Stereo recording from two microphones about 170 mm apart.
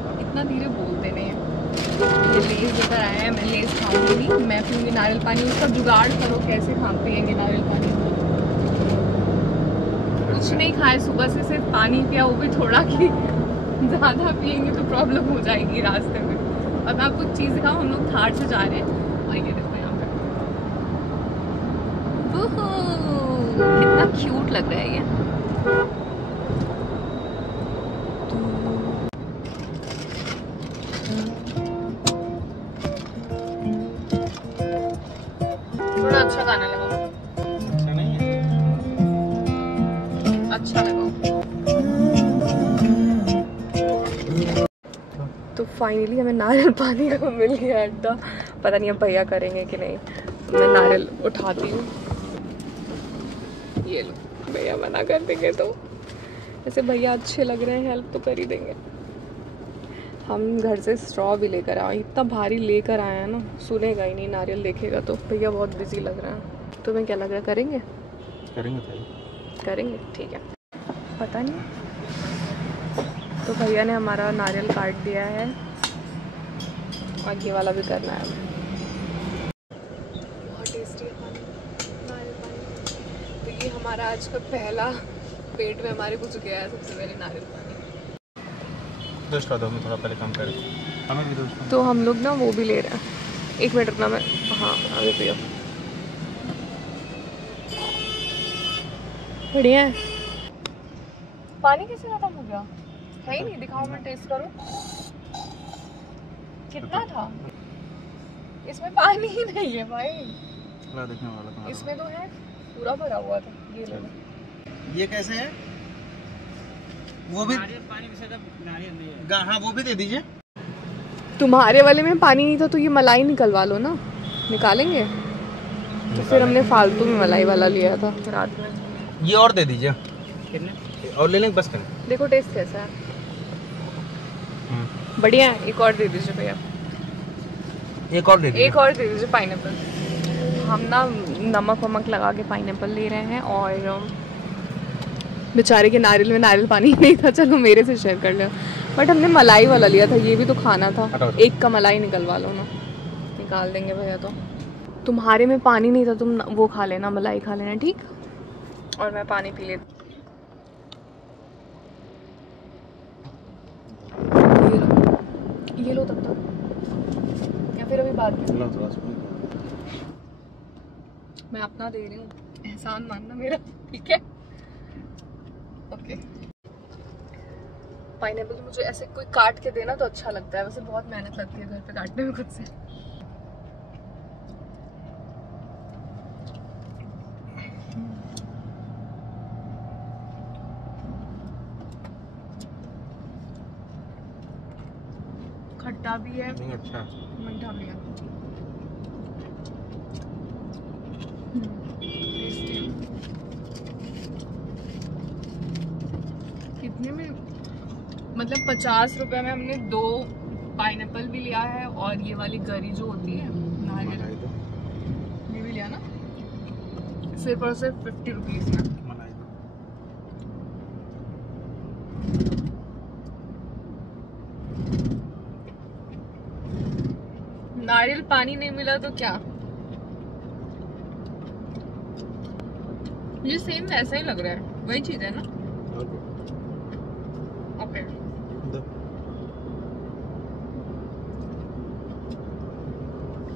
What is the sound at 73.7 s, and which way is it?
Speech, 15° right (ahead or behind).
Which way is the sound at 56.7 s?
30° right (ahead or behind).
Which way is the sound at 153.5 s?
35° left (ahead or behind).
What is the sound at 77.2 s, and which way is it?
Speech, 30° right (ahead or behind).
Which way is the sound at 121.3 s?
10° left (ahead or behind).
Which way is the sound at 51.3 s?
25° right (ahead or behind).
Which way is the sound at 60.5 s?
20° right (ahead or behind).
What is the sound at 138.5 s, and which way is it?
Speech, 10° right (ahead or behind).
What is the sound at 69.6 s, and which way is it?
Speech, 5° left (ahead or behind).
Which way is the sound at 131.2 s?
40° left (ahead or behind).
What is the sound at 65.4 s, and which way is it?
Speech, 15° right (ahead or behind).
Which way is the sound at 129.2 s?
30° left (ahead or behind).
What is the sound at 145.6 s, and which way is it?
A woman's voice, 45° left (ahead or behind).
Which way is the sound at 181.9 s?
10° right (ahead or behind).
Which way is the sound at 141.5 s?
5° right (ahead or behind).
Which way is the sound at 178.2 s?
5° right (ahead or behind).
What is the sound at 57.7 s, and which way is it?
Speech, 40° right (ahead or behind).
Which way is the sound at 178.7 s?
20° right (ahead or behind).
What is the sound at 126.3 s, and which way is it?
Speech, 15° left (ahead or behind).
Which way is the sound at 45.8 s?
15° right (ahead or behind).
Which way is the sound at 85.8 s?
15° right (ahead or behind).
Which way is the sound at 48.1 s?
15° right (ahead or behind).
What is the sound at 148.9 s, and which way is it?
Speech, 20° left (ahead or behind).